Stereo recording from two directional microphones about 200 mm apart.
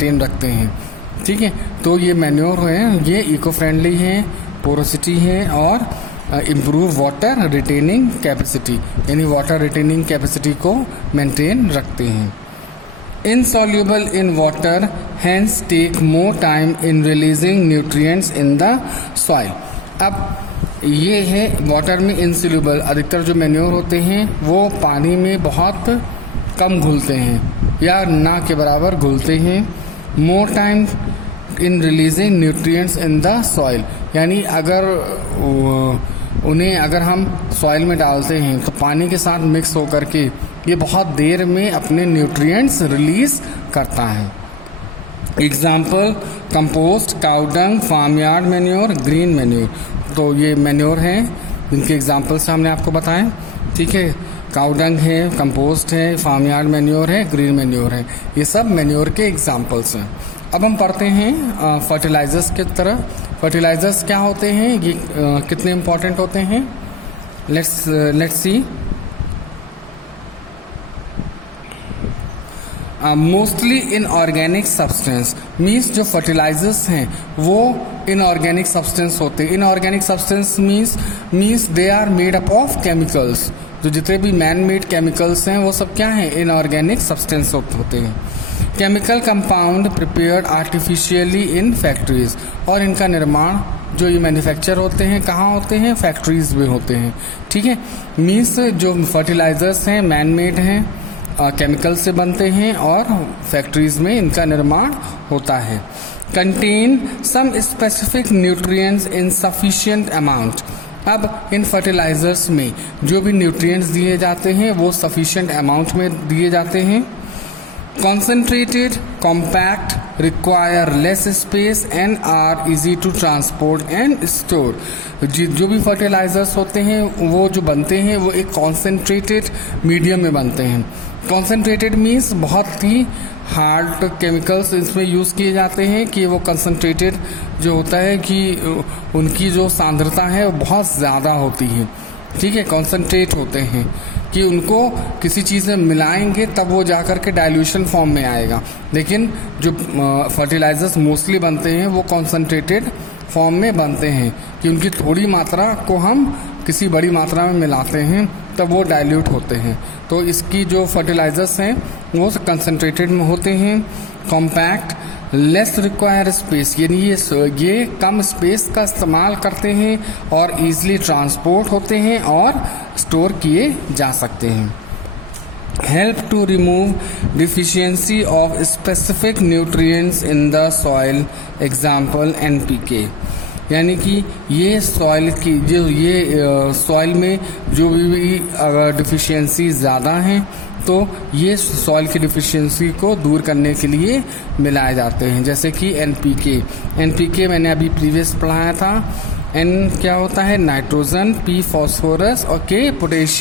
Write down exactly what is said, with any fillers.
Ten रखते हैं, ठीक है। तो ये मैन्योर है, ये इको फ्रेंडली है, पोरोसिटी है और इम्प्रूव वाटर रिटेनिंग कैपेसिटी, यानी वाटर रिटेनिंग कैपेसिटी को मेंटेन रखते हैं। Insoluble in water hence take more time in releasing nutrients in the soil. अब ये है वाटर में इनसॉल्यूबल, अधिकतर जो मैन्योर होते हैं वो पानी में बहुत कम घुलते हैं या ना के बराबर घुलते हैं। More time in releasing nutrients in the soil, यानी अगर उन्हें अगर हम सॉइल में डालते हैं तो पानी के साथ मिक्स होकर के ये बहुत देर में अपने न्यूट्रिएंट्स रिलीज करता है। Example compost, cow dung, farm yard manure, green manure. तो ये मैन्योर हैं जिनके एग्जाम्पल्स हमने आपको बताएं, ठीक है। काउडंग है, कंपोस्ट है, फार्म यार्ड मैन्योर है, ग्रीन मैन्योर है, ये सब मैन्योर के एग्जाम्पल्स हैं। अब हम पढ़ते हैं फर्टिलाइजर्स की तरह। फर्टिलाइजर्स क्या होते हैं, ये आ, कितने इम्पोर्टेंट होते हैं, let's let's see. Mostly inorganic substance means जो फर्टिलाइजर्स हैं वो इनऑर्गेनिक सब्सटेंस होते हैं। Inorganic substance means means they are made up of chemicals. जो जितने भी मैन मेड केमिकल्स हैं वो सब क्या हैं, इनऑर्गेनिक सब्सटेंस होते हैं। Chemical compound prepared artificially in factories, और इनका निर्माण जो ये मैन्युफैक्चर होते हैं कहाँ होते हैं, फैक्ट्रीज में होते हैं, ठीक है। मीन्स जो फर्टिलाइजर्स हैं मैन मेड हैं, केमिकल से बनते हैं और फैक्ट्रीज में इनका निर्माण होता है। कंटेन सम स्पेसिफिक न्यूट्रिएंट्स इन सफिशिएंट अमाउंट। अब इन फर्टिलाइजर्स में जो भी न्यूट्रिएंट्स दिए जाते हैं वो सफिशिएंट अमाउंट में दिए जाते हैं। Concentrated, compact, require less space and are easy to transport and store। जो भी फर्टिलाइजर्स होते हैं वो जो बनते हैं वो एक कॉन्सेंट्रेटेड मीडियम में बनते हैं। कॉन्सेंट्रेटेड मीन्स बहुत ही हार्ड केमिकल्स इसमें यूज़ किए जाते हैं कि वो कंसनट्रेटेड जो होता है कि उनकी जो सांद्रता है वो बहुत ज़्यादा होती है, ठीक है। कॉन्सेंट्रेट होते हैं कि उनको किसी चीज़ में मिलाएंगे तब वो जा कर के डाइल्यूशन फॉर्म में आएगा, लेकिन जो फर्टिलाइजर्स मोस्टली बनते हैं वो कॉन्सेंट्रेटेड फॉर्म में बनते हैं कि उनकी थोड़ी मात्रा को हम किसी बड़ी मात्रा में मिलाते हैं तब वो डाइल्यूट होते हैं। तो इसकी जो फर्टिलाइजर्स हैं वो कंसनट्रेटेड में होते हैं। कॉम्पैक्ट, लेस रिक्वायर स्पेस, यानी ये ये कम स्पेस का इस्तेमाल करते हैं और ईजिली ट्रांसपोर्ट होते हैं और स्टोर किए जा सकते हैं। Help to remove deficiency of specific nutrients in the soil, example N P के, यानी कि ये सॉइल की जो ये सॉइल में जो भी अगर डिफिशियंसी ज़्यादा हैं तो ये सॉइल की डिफिशियंसी को दूर करने के लिए मिलाए जाते हैं, जैसे कि एन पी के। एन पी के मैंने अभी प्रीवियस पढ़ाया था। एन क्या होता है, नाइट्रोजन, पी फॉस्फोरस और के पोटेशियम।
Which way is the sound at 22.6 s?
50° left (ahead or behind).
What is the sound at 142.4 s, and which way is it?
A man's voice, 50° left (ahead or behind).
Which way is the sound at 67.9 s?
50° left (ahead or behind).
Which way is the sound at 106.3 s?
50° left (ahead or behind).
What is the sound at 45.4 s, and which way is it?
Speech, 50° left (ahead or behind).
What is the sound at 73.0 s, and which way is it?
A man's voice, 50° left (ahead or behind).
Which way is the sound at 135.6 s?
50° left (ahead or behind).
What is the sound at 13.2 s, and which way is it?
A man's voice, 50° left (ahead or behind).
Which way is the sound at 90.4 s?
50° left (ahead or behind).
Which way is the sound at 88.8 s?
50° left (ahead or behind).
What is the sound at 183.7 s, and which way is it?
Speech, 50° left (ahead or behind).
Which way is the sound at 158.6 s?
50° left (ahead or behind).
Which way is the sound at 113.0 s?
50° left (ahead or behind).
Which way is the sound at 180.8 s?
50° left (ahead or behind).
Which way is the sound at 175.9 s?
50° left (ahead or behind).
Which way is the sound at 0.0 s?
50° left (ahead or behind).